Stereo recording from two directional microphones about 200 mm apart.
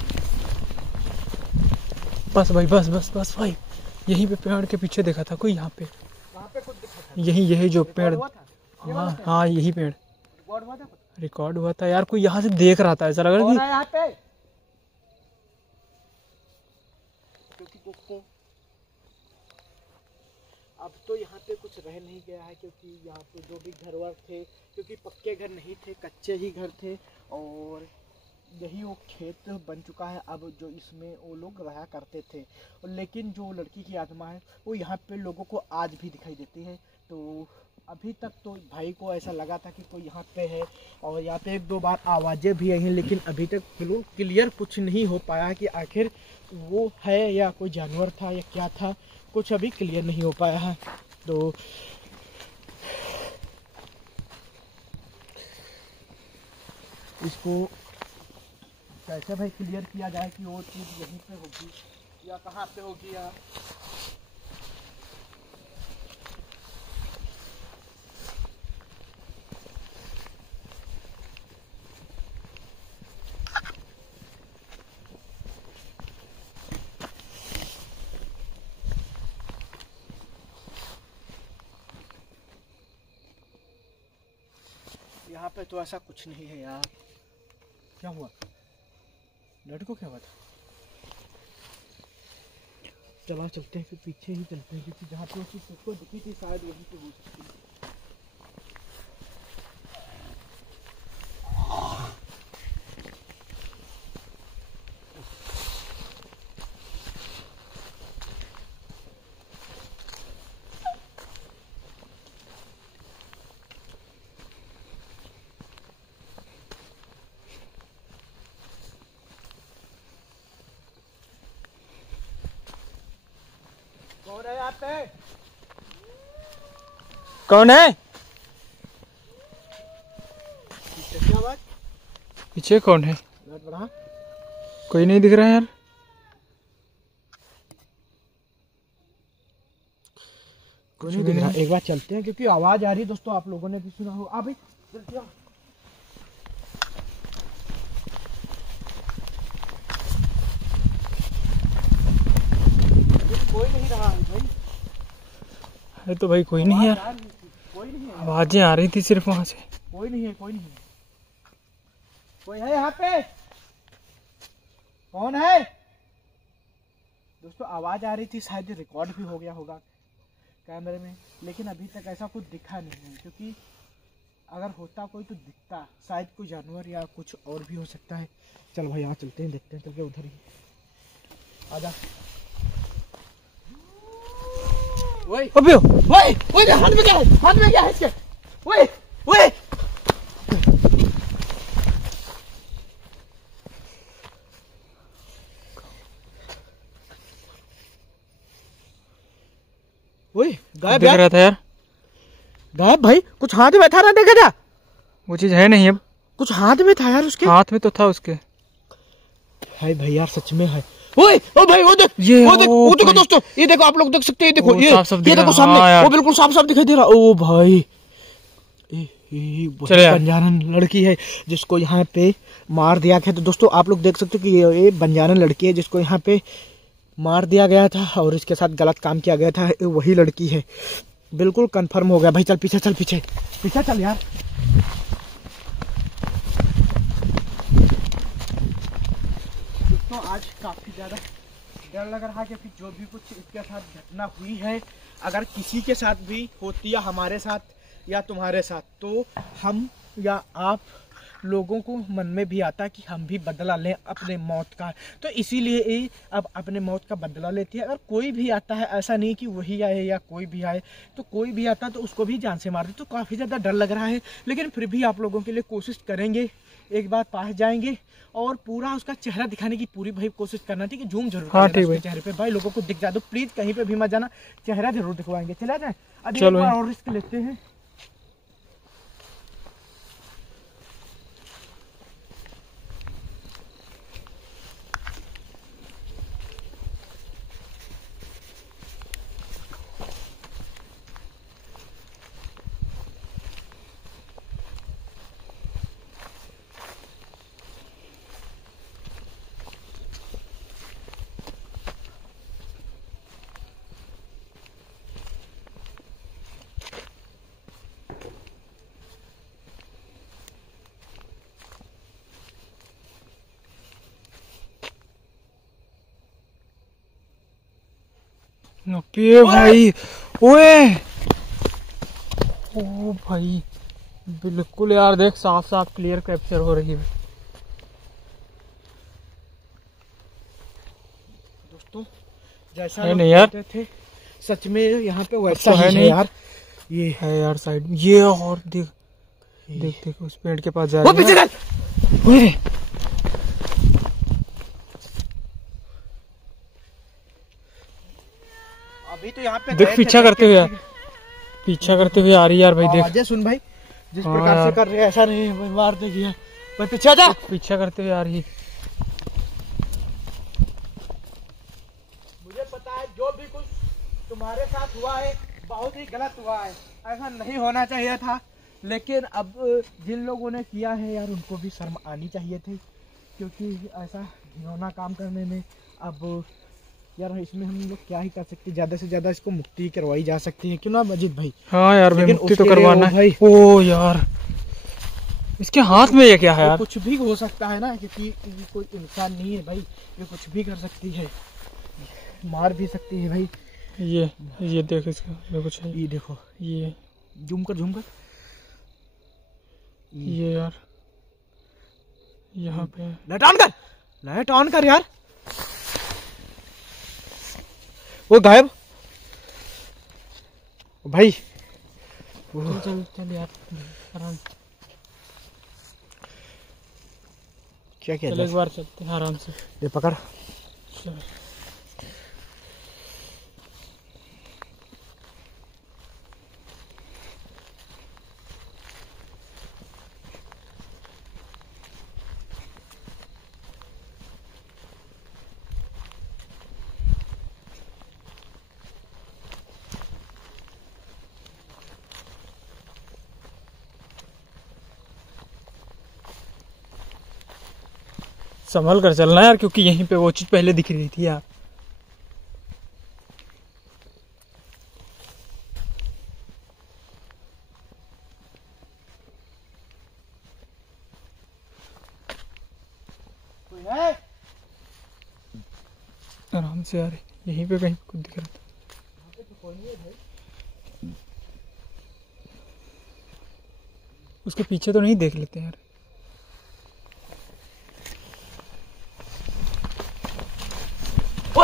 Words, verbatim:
बस भाई बस बस बस भाई, यहीं पे पेड़ के पीछे देखा था कोई, यहाँ पे यही यही जो पेड़, हाँ हाँ यही पेड़ रिकॉर्ड हुआ था यार, कोई यहाँ से देख रहा था, ऐसा लग रहा था कि अब तो यहाँ पे कुछ रह नहीं गया है, क्योंकि यहाँ पे जो भी घर वर थे, क्योंकि पक्के घर नहीं थे, कच्चे ही घर थे, और यही वो खेत बन चुका है अब, जो इसमें वो लोग रहा करते थे। लेकिन जो लड़की की आत्मा है वो यहाँ पे लोगों को आज भी दिखाई देती है। तो अभी तक तो भाई को ऐसा लगा था कि कोई यहाँ पे है, और यहाँ पे एक दो बार आवाज़ें भी आई हैं, लेकिन अभी तक बिल्कुल क्लियर कुछ नहीं हो पाया कि आखिर वो है या कोई जानवर था या क्या था, कुछ अभी क्लियर नहीं हो पाया है। तो इसको कैसे भाई क्लियर किया जाए कि वो चीज़ यहीं पे होगी या कहाँ पे होगी, या यहाँ पे तो ऐसा कुछ नहीं है यार। क्या हुआ लड़के को, क्या हुआ था? चलो चलते हैं, फिर पीछे ही चलते हैं, क्योंकि जहाँ पे वो चीज़ सबको दिखी थी शायद वहीं पे हो सकती है। कौन है यहाँ पे? कौन है? क्या बात? पीछे कौन है? कोई नहीं दिख रहा है यार। कोई नहीं दिख रहा। एक बार चलते हैं, क्योंकि आवाज आ रही है दोस्तों, आप लोगों ने भी सुना हो। अभी चलते हैं। कोई नहीं रहा है भाई। है तो भाई कोई नहीं यार, कोई नहीं है। आवाजें आ रही थी सिर्फ वहां से। कोई नहीं है, कोई नहीं है। कोई है यहाँ पे? कौन है? दोस्तों आवाज आ रही थी, शायद रिकॉर्ड भी हो गया होगा कैमरे में, लेकिन अभी तक ऐसा कुछ दिखा नहीं है, क्योंकि अगर होता कोई तो दिखता, शायद कोई जानवर या कुछ और भी हो सकता है। चल भाई यहाँ चलते हैं, देखते हैं चल के उधर ही। आजा। ओए अबे ओए ओए हाथ में क्या है? हाथ में क्या है इसके? ओए ओए ओए गायब दिख रहा था यार। गायब भाई, कुछ हाथ में था ना, देखा था? वो चीज है नहीं अब। कुछ हाथ में था यार उसके। हाथ में तो था उसके। भाई भाई यार सच में है। ओए ओ भाई वो देख, ये वो देख, वो देखो दोस्तों, ये देखो आप लोग देख सकते हैं, ये देखो, ये ये देखो सामने, वो बिल्कुल साफ साफ दिखाई दे रहा। ओ भाई ये ये बंजारन लड़की है जिसको यहाँ पे मार दिया गया। तो दोस्तों आप लोग देख सकते हो कि ये ये बंजारन लड़की है जिसको यहाँ पे मार दिया गया था और इसके साथ गलत काम किया गया था, वही लड़की है। बिल्कुल कंफर्म हो गया भाई। चल पीछे चल, पीछे पीछे चल यार। तो आज काफी ज्यादा डर लग रहा है, क्योंकि जो भी कुछ इसके साथ घटना हुई है, अगर किसी के साथ भी होती है, हमारे साथ या तुम्हारे साथ, तो हम या आप लोगों को मन में भी आता है कि हम भी बदला लें अपने मौत का, तो इसीलिए ये अब अपने मौत का बदला लेती है। अगर कोई भी आता है, ऐसा नहीं कि वही आए या कोई भी आए, तो कोई भी आता है तो उसको भी जान से मार दे। तो काफ़ी ज़्यादा डर लग रहा है, लेकिन फिर भी आप लोगों के लिए कोशिश करेंगे। एक बार पास जाएंगे और पूरा उसका चेहरा दिखाने की पूरी भाई कोशिश करना, ठीक है। जूम जरूर हाँ, उसके चेहरे पे भाई, लोगों को दिख जाए तो प्लीज कहीं पे भी मत जाना, चेहरा जरूर दिखवाएंगे। चला जाए, अभी एक बार और रिस्क लेते हैं। पे भाई, ओए ओ भाई बिल्कुल यार, देख साफ साफ क्लियर कैप्चर हो रही है। दोस्तों जैसा है नहीं यार थे, सच में यहाँ पे वैसा है नहीं यार। ये है यार साइड, ये और देख देख देख उस पेड़ के पास जा रही है। अभी तो यहाँ पे देख पीछा करते हुए पीछा करते हुए आ रही यार भाई, देख सुन भाई, जिस प्रकार से कर रहे हैं ऐसा नहीं मार देगी यार भाई, पीछे जा, पीछा करते हुए आ रही। मुझे पता है जो भी कुछ तुम्हारे साथ हुआ है बहुत ही गलत हुआ है, ऐसा नहीं होना चाहिए था, लेकिन अब जिन लोगों ने किया है यार उनको भी शर्म आनी चाहिए थी, क्योंकि ऐसा घिनौना काम करने में अब यार इसमें हम लोग क्या ही कर सकते हैं। ज्यादा से ज्यादा इसको मुक्ति करवाई जा सकती है, क्यों ना मजीद भाई? हाँ यार भाई, मुक्ति तो करवाना है भाई। ओ यार इसके हाथ में ये क्या है यार? कुछ भी हो सकता है ना, क्योंकि कोई इंसान नहीं है भाई, ये कुछ भी कर सकती है, मार भी सकती है भाई। ये ये देख इसका कुछ है, ये देखो, ये जूम कर जूम कर ये यार यहाँ पे लाइट ऑन कर, लाइट ऑन कर यार। वो गायब भाई, चल चल चल यार आराम, क्या क्या चल एक बार चलते हैं आराम से, ये पकड़। संभल कर चलना यार, क्योंकि यहीं पे वो चीज पहले दिख रही थी यार। कोई है? आराम से यार, यहीं पे कहीं कुछ दिख रहा था। यहाँ पे तो कोई नहीं है भाई। उसके पीछे तो नहीं देख लेते यार।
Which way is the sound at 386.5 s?
20° left (ahead or behind).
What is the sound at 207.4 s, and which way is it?
Speech, 5° right (ahead or behind).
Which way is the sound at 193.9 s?
10° left (ahead or behind).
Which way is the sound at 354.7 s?
45° left (ahead or behind).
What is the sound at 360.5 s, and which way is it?
Clip-clop, 30° right (ahead or behind).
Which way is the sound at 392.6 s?
50° left (ahead or behind).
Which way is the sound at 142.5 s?
40° right (ahead or behind).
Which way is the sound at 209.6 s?
40° left (ahead or behind).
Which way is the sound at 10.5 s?
15° left (ahead or behind).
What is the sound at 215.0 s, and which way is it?
Speech, centre (ahead or behind).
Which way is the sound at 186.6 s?
50° right (ahead or behind).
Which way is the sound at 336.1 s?
20° left (ahead or behind).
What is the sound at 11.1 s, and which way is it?
Speech, 5° right (ahead or behind).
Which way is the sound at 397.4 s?
5° left (ahead or behind).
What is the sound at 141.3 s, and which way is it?
Speech, 30° right (ahead or behind).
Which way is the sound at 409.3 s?
60° right (ahead or behind).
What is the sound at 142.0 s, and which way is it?
Speech, 50° right (ahead or behind).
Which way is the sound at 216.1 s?
25° left (ahead or behind).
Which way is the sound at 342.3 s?
35° left (ahead or behind).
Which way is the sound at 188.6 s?
15° left (ahead or behind).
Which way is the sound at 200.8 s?
35° left (ahead or behind).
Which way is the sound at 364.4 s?
5° left (ahead or behind).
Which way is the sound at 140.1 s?
20° right (ahead or behind).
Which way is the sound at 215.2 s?
25° left (ahead or behind).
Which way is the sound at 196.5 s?
15° right (ahead or behind).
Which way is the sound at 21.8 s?
Centre (ahead or behind).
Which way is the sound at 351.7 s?
30° left (ahead or behind).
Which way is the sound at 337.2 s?
15° right (ahead or behind).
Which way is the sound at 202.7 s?
40° left (ahead or behind).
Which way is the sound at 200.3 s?
35° left (ahead or behind).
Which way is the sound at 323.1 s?
20° right (ahead or behind).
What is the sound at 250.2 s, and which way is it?
Speech, 5° right (ahead or behind).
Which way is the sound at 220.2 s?
30° left (ahead or behind).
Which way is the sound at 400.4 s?
10° right (ahead or behind).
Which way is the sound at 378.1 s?
40° left (ahead or behind).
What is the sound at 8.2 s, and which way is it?
Speech, 10° left (ahead or behind).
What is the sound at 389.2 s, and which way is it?
Speech, 30° left (ahead or behind).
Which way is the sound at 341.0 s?
15° left (ahead or behind).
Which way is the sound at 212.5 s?
35° left (ahead or behind).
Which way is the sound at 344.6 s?
15° right (ahead or behind).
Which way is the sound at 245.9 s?
55° right (ahead or behind).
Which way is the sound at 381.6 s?
5° left (ahead or behind).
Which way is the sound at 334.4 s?
40° left (ahead or behind).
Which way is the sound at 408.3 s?
5° left (ahead or behind).